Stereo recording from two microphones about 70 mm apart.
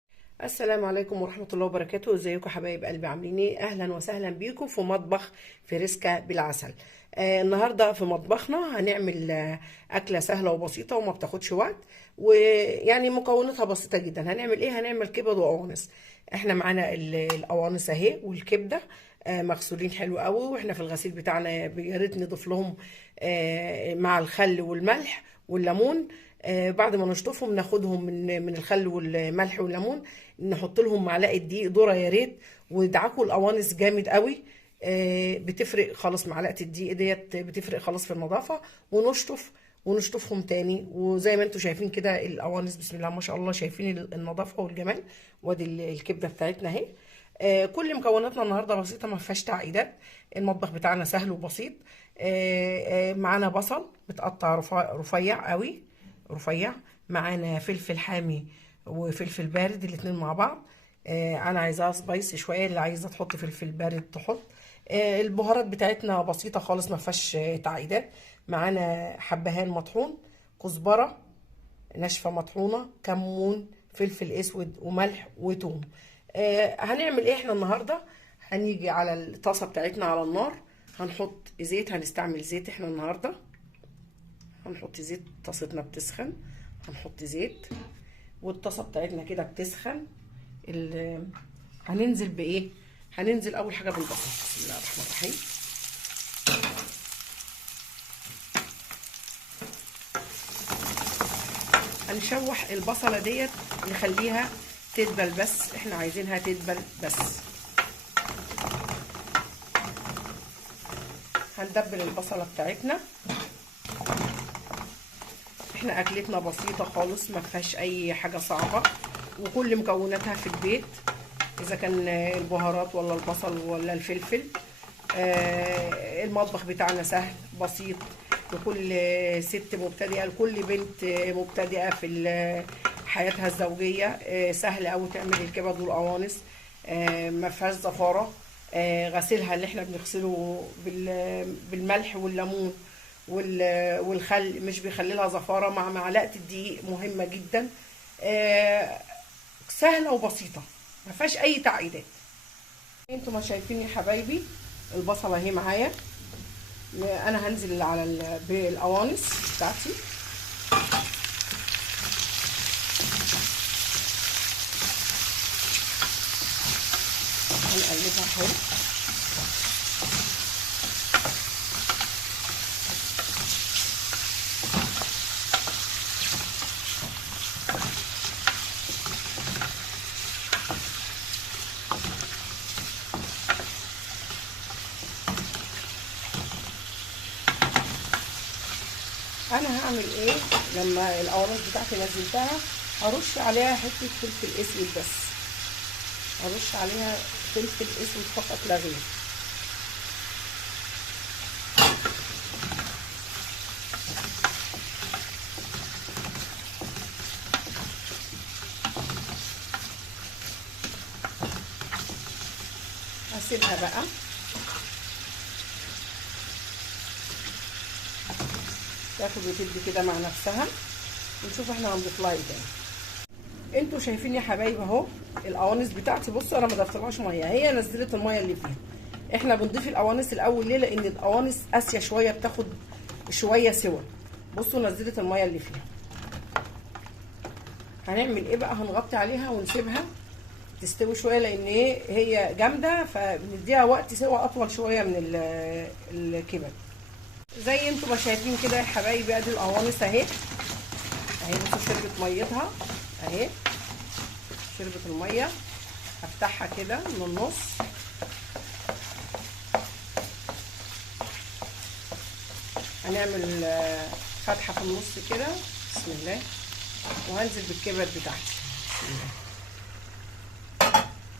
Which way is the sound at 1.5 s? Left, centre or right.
Left.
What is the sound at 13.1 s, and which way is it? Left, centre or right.
Speech, left.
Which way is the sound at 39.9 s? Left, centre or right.
Left.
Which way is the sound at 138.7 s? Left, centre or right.
Centre.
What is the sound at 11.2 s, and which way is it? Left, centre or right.
Speech, left.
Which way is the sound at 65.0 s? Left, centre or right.
Centre.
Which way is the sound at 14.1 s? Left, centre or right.
Left.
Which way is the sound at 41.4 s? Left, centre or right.
Left.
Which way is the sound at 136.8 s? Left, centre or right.
Centre.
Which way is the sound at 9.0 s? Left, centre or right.
Left.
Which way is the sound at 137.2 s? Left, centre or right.
Left.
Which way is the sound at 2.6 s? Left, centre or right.
Left.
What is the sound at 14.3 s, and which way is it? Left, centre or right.
A woman's voice, left.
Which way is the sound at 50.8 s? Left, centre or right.
Left.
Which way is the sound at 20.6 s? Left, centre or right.
Left.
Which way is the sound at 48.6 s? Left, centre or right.
Centre.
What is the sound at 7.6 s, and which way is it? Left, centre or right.
Speech, left.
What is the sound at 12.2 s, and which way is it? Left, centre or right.
A woman's voice, left.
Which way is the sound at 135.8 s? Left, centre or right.
Centre.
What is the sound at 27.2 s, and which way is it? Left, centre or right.
Speech, left.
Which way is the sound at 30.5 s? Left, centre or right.
Left.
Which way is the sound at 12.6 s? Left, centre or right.
Left.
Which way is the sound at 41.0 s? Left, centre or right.
Left.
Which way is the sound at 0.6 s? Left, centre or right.
Left.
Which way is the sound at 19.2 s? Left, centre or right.
Left.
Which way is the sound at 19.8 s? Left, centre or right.
Left.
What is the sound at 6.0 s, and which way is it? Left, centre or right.
A woman's voice, left.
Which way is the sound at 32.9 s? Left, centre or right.
Left.